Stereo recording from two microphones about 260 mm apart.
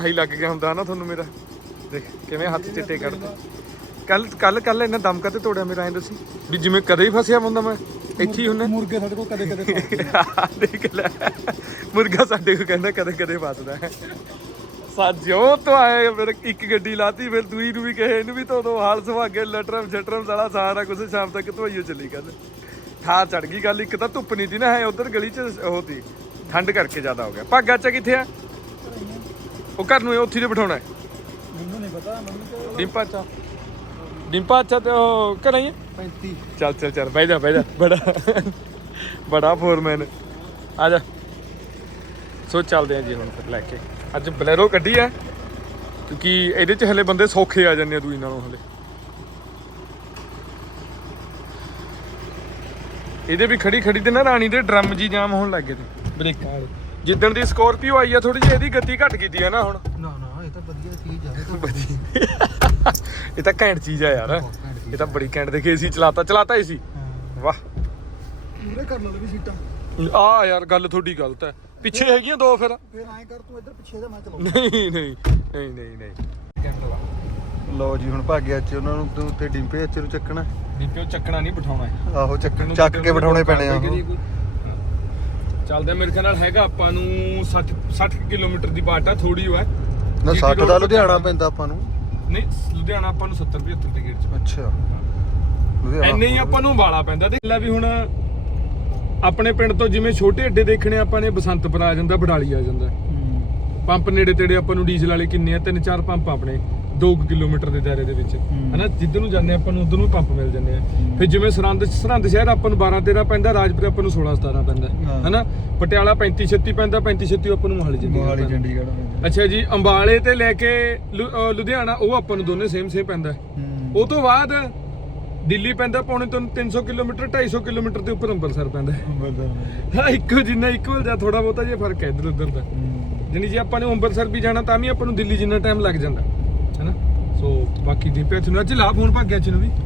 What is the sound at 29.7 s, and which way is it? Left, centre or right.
Speech, centre.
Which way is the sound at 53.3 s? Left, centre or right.
Centre.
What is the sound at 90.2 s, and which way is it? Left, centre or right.
Speech, centre.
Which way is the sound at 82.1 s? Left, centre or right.
Centre.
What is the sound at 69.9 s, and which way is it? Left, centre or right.
Speech, right.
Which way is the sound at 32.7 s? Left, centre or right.
Centre.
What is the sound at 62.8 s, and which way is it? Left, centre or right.
Speech, centre.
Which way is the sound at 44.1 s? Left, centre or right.
Centre.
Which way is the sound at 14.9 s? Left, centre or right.
Centre.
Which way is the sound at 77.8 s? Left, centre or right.
Centre.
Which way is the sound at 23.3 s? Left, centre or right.
Centre.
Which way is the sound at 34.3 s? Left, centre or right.
Right.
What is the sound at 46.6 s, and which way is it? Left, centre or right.
Speech, centre.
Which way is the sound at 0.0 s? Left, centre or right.
Centre.